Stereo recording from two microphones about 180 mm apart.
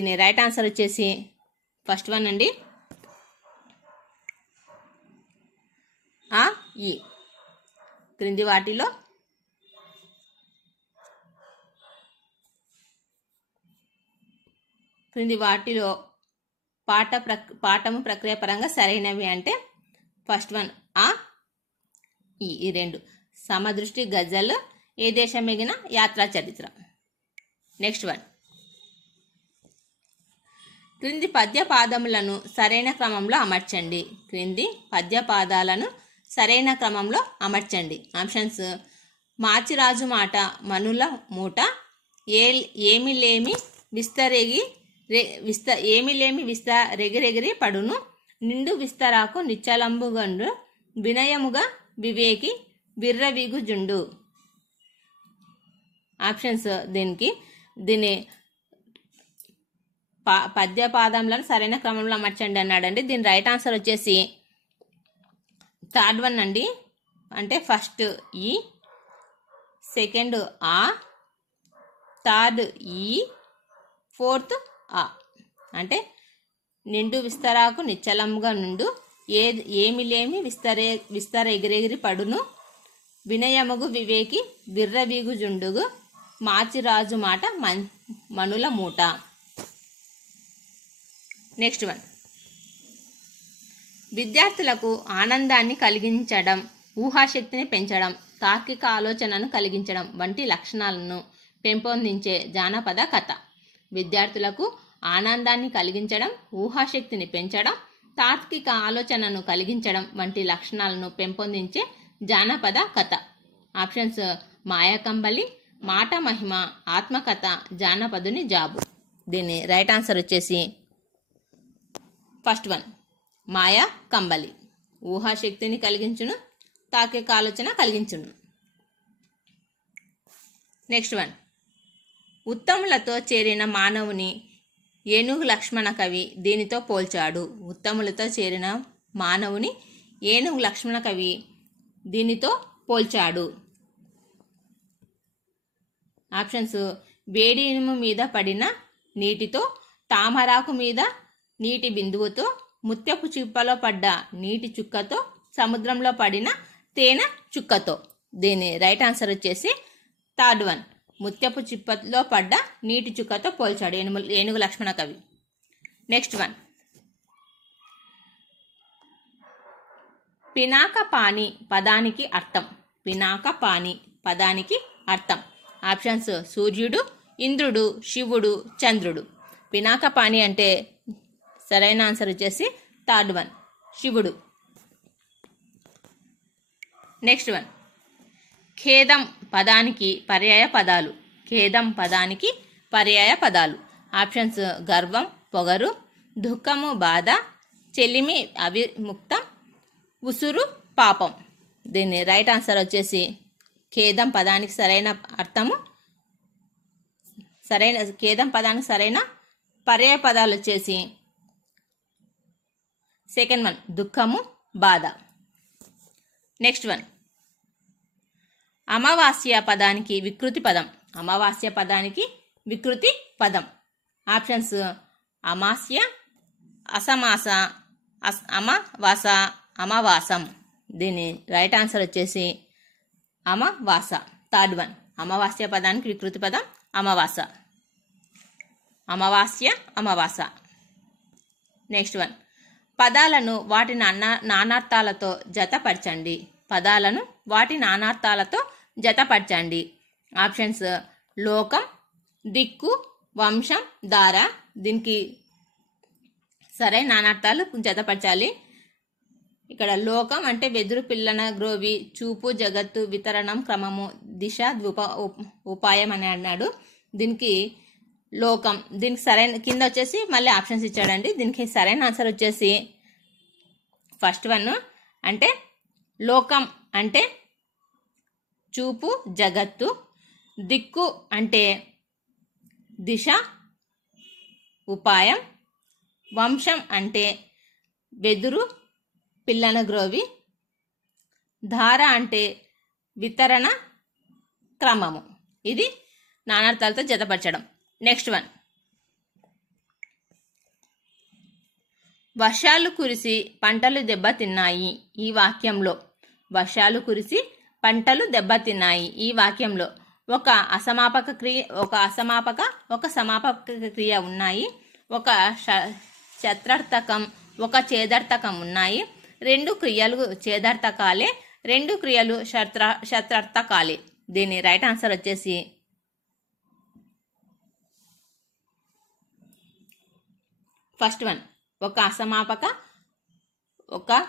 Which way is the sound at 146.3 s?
15° left (ahead or behind).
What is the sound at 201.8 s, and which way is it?
A woman's voice, 15° left (ahead or behind).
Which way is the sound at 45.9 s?
10° left (ahead or behind).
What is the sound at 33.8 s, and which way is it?
A woman's voice, 80° left.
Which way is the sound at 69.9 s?
15° left (ahead or behind).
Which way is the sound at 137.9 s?
20° left (ahead or behind).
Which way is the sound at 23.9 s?
15° left (ahead or behind).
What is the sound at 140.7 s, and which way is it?
A woman's voice, 10° left (ahead or behind).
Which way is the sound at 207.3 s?
15° left (ahead or behind).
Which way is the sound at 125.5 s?
15° left (ahead or behind).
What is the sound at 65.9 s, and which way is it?
A woman's voice, 15° left (ahead or behind).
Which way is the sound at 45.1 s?
5° left (ahead or behind).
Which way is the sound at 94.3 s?
5° left (ahead or behind).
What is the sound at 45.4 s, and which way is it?
Speech, 25° left (ahead or behind).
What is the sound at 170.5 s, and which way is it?
A woman's voice, 15° left (ahead or behind).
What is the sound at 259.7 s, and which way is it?
A woman's voice, 15° left (ahead or behind).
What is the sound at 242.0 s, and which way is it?
A woman's voice, 10° left (ahead or behind).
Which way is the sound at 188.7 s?
5° left (ahead or behind).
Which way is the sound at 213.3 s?
15° left (ahead or behind).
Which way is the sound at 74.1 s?
15° left (ahead or behind).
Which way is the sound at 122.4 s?
15° left (ahead or behind).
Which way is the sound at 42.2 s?
70° left (ahead or behind).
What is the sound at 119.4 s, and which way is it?
A woman's voice, 20° left (ahead or behind).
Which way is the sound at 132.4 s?
5° left (ahead or behind).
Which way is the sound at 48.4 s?
10° left (ahead or behind).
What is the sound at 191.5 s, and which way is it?
A woman's voice, 10° left (ahead or behind).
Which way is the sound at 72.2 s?
15° left (ahead or behind).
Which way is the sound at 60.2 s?
15° left (ahead or behind).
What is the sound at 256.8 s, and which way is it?
A woman's voice, 15° left (ahead or behind).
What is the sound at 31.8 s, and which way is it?
A woman's voice, 20° left (ahead or behind).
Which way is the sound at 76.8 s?
15° left (ahead or behind).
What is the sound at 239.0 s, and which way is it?
A woman's voice, 5° left (ahead or behind).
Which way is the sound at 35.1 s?
20° left (ahead or behind).